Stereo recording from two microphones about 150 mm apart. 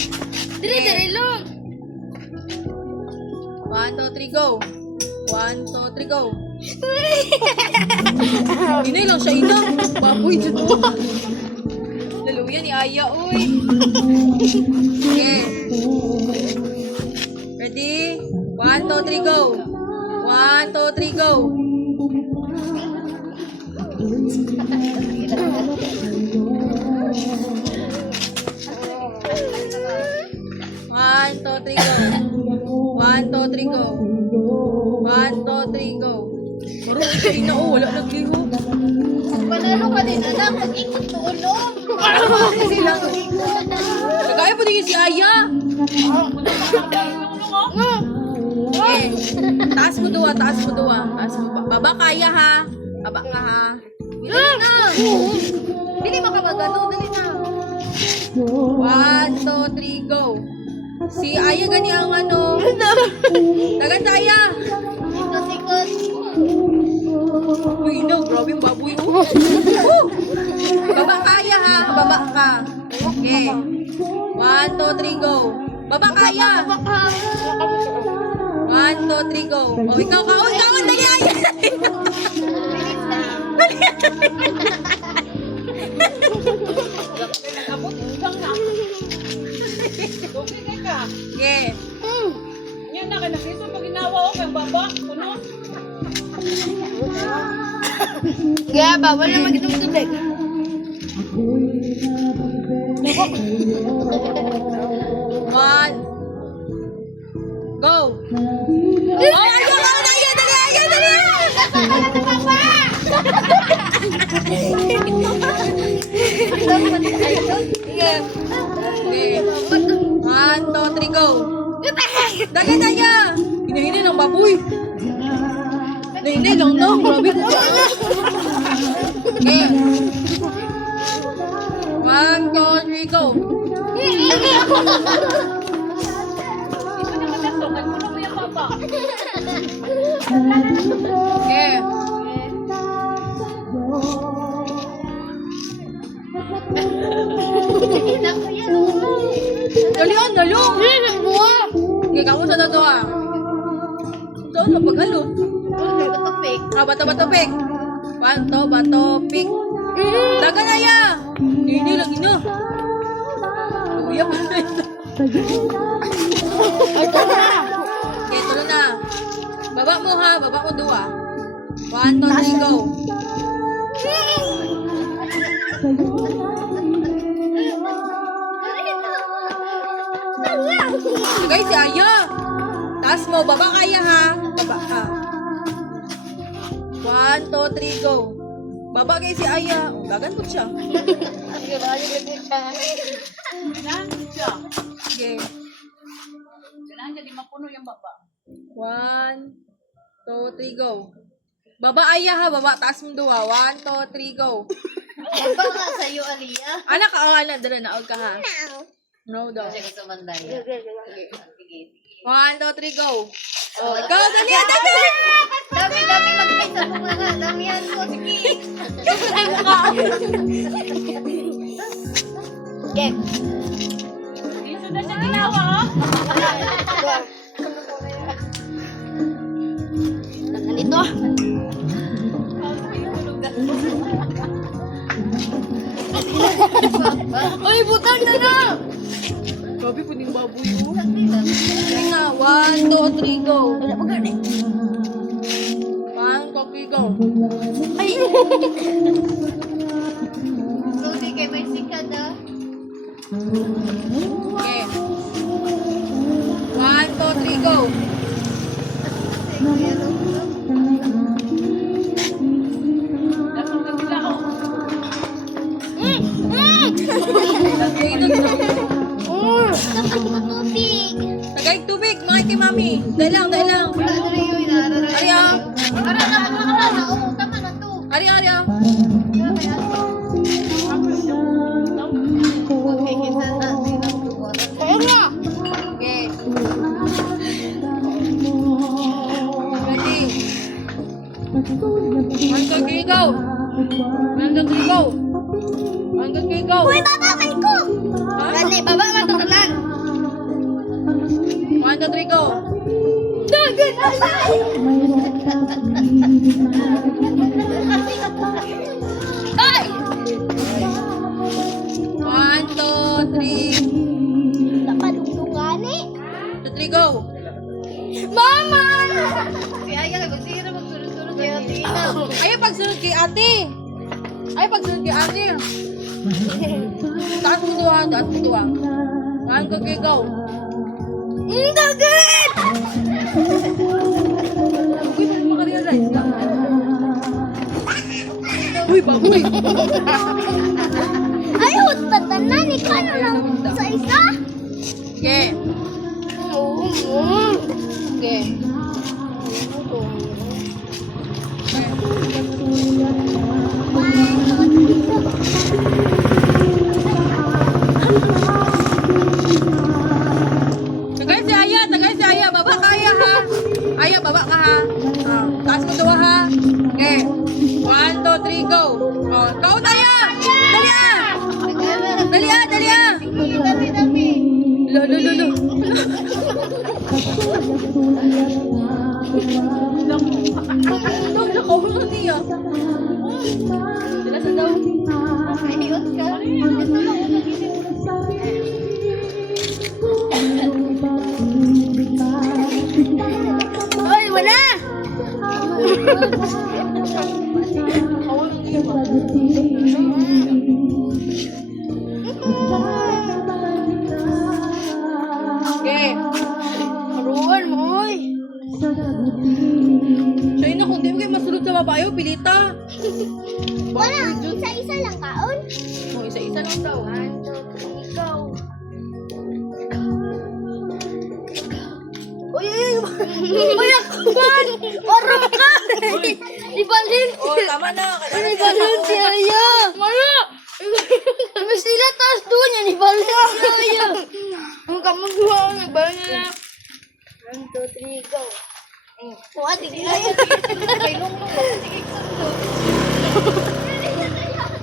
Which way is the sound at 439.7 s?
10° right (ahead or behind).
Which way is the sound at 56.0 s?
75° right (ahead or behind).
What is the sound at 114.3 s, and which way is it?
Music, centre (ahead or behind).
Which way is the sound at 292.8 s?
80° right.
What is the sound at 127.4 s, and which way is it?
Speech, 25° right (ahead or behind).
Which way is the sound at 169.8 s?
90° right.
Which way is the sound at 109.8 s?
90° right.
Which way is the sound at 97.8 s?
15° left (ahead or behind).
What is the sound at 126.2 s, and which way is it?
Speech, 85° right.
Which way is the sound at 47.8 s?
10° right (ahead or behind).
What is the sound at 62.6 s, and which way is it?
Speech, 5° right (ahead or behind).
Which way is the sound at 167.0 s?
15° right (ahead or behind).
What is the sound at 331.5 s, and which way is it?
A child's voice, 10° right (ahead or behind).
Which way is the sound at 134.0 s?
10° right (ahead or behind).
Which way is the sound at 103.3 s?
25° right (ahead or behind).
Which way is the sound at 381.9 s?
90° right.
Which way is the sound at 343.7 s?
10° right (ahead or behind).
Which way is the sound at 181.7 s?
90° right.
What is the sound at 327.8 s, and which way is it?
A woman's voice, 90° right.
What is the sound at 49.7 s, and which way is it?
Music, 90° right.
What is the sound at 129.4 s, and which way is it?
Speech, 90° right.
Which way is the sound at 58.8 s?
90° right.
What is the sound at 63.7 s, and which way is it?
Music, 90° right.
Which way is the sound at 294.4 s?
80° right.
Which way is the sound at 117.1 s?
10° right (ahead or behind).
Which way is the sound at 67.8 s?
90° right.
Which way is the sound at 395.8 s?
15° right (ahead or behind).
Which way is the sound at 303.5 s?
10° right (ahead or behind).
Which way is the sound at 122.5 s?
90° right.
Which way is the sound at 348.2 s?
30° right (ahead or behind).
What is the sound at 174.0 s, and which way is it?
Music, 10° right (ahead or behind).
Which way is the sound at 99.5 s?
10° right (ahead or behind).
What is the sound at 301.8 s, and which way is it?
Music, 90° right.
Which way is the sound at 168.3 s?
90° right.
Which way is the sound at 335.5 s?
75° right (ahead or behind).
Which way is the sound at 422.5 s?
Centre (ahead or behind).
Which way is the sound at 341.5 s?
5° right (ahead or behind).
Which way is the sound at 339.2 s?
30° right (ahead or behind).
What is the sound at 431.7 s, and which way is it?
A child's voice, 25° right (ahead or behind).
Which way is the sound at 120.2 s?
90° right.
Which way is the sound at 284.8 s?
50° right (ahead or behind).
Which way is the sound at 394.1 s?
10° right (ahead or behind).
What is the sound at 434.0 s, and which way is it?
A child's voice, 15° right (ahead or behind).